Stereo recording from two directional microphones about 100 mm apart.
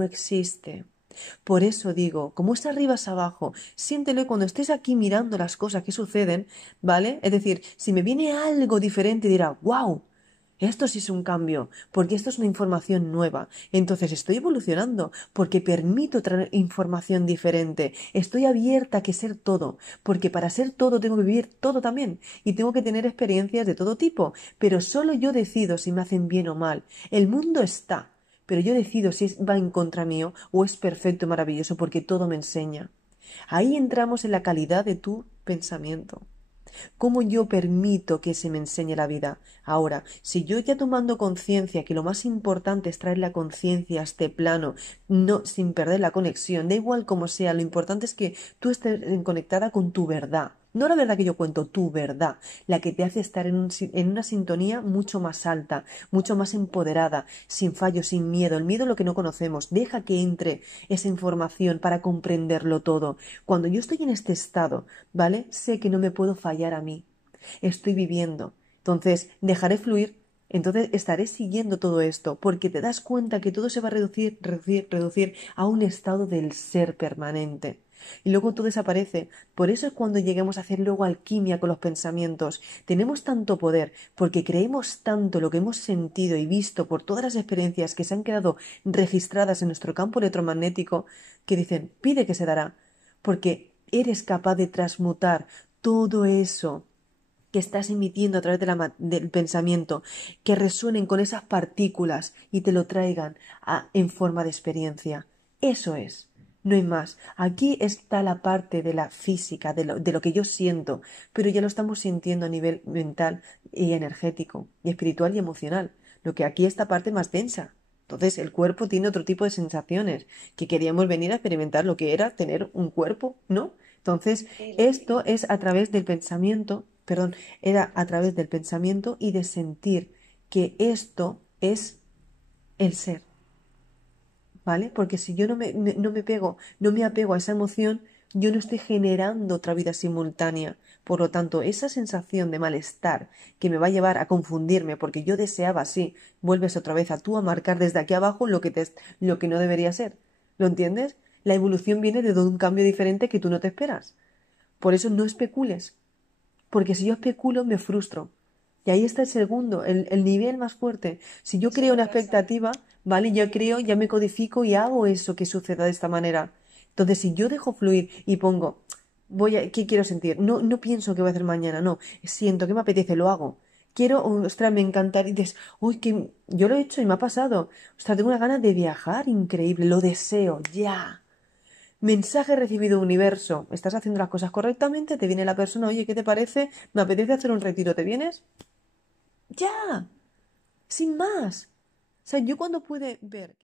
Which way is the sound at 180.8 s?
40° left (ahead or behind).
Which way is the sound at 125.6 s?
10° left (ahead or behind).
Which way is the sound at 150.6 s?
30° left (ahead or behind).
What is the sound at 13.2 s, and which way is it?
Speech, 40° left (ahead or behind).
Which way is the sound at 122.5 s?
25° left (ahead or behind).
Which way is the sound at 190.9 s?
25° left (ahead or behind).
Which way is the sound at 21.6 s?
20° left (ahead or behind).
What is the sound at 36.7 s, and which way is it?
Speech, 25° left (ahead or behind).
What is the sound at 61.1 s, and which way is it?
Speech, 25° left (ahead or behind).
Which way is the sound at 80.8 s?
15° left (ahead or behind).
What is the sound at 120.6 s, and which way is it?
A woman's voice, 45° left (ahead or behind).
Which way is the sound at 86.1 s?
30° left (ahead or behind).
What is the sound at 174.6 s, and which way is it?
A woman's voice, 40° left (ahead or behind).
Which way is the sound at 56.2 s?
30° left (ahead or behind).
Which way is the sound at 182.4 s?
30° left (ahead or behind).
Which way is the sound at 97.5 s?
45° left (ahead or behind).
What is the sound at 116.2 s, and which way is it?
Speech, 40° left (ahead or behind).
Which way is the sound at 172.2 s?
30° left (ahead or behind).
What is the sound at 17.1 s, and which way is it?
A woman's voice, 35° left (ahead or behind).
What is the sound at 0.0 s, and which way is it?
A woman's voice, 25° left (ahead or behind).